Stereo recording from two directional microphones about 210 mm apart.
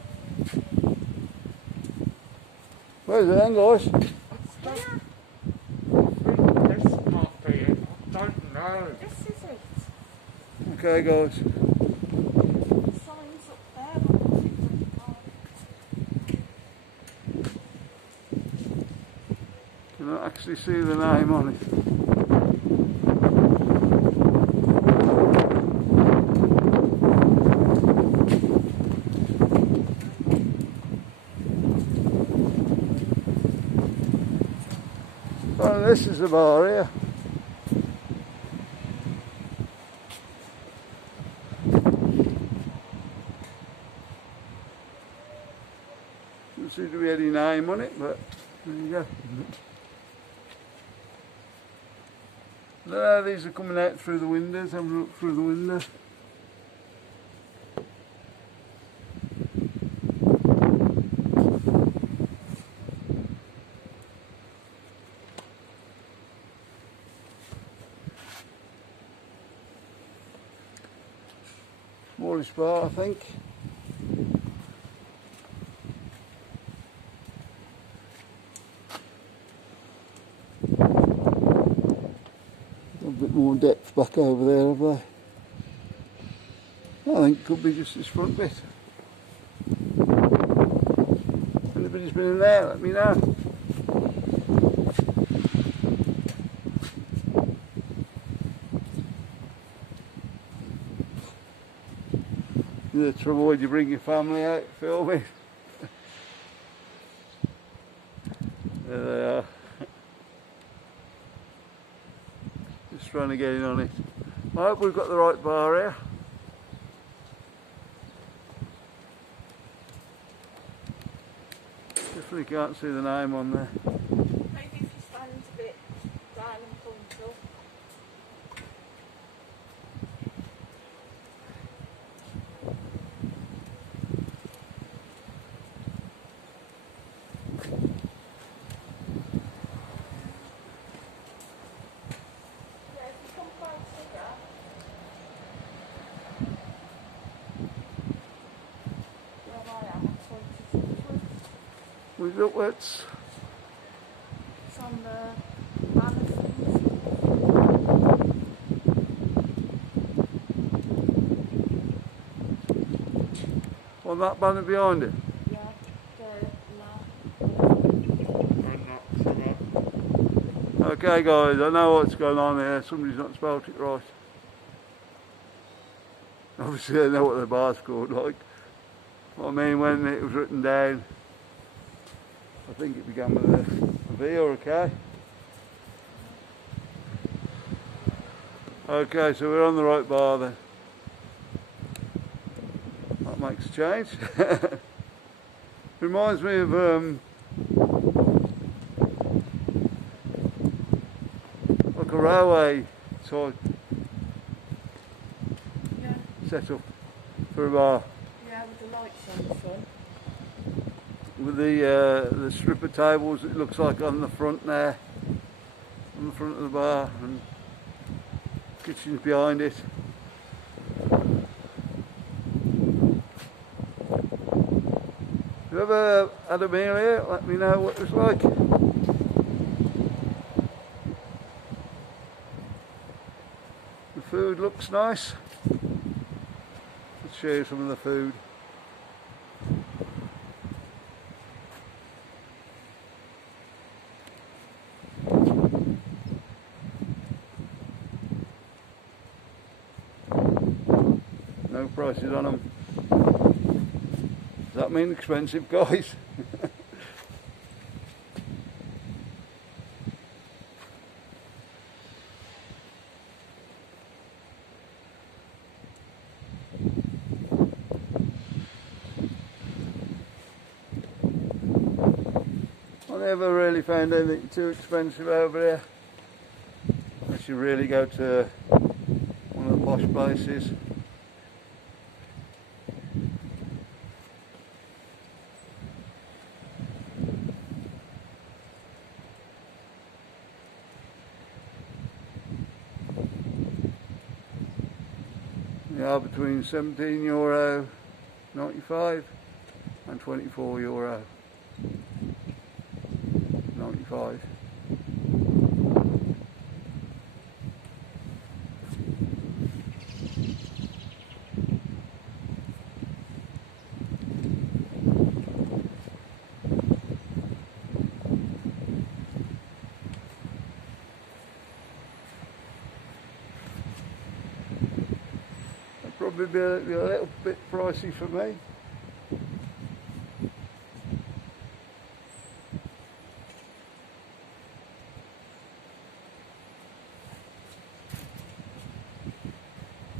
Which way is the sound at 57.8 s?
10° right (ahead or behind).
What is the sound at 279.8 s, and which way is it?
Speech, 5° left (ahead or behind).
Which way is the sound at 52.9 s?
Centre (ahead or behind).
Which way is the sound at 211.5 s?
5° right (ahead or behind).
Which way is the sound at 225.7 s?
5° right (ahead or behind).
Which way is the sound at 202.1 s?
5° right (ahead or behind).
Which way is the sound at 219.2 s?
5° right (ahead or behind).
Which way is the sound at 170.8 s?
Centre (ahead or behind).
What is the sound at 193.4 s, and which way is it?
Speech, centre (ahead or behind).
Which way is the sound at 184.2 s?
Centre (ahead or behind).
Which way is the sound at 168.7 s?
35° left (ahead or behind).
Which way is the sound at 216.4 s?
Centre (ahead or behind).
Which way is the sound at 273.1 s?
10° left (ahead or behind).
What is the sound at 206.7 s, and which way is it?
Speech, 10° right (ahead or behind).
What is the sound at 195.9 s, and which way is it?
Speech, centre (ahead or behind).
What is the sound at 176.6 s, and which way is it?
Speech, centre (ahead or behind).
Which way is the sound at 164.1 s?
Centre (ahead or behind).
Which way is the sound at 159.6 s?
35° left (ahead or behind).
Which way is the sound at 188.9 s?
Centre (ahead or behind).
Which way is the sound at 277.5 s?
5° left (ahead or behind).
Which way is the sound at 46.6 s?
10° right (ahead or behind).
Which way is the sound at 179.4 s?
Centre (ahead or behind).